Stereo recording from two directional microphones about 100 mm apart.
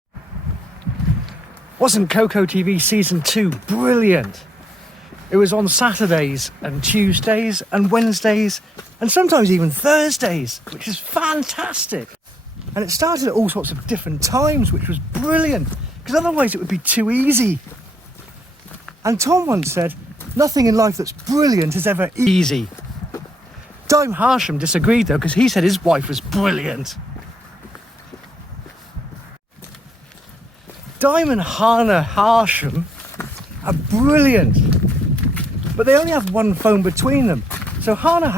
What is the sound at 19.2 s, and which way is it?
Speech, 30° right (ahead or behind).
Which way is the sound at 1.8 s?
Centre (ahead or behind).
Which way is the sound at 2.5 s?
15° right (ahead or behind).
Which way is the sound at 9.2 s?
30° right (ahead or behind).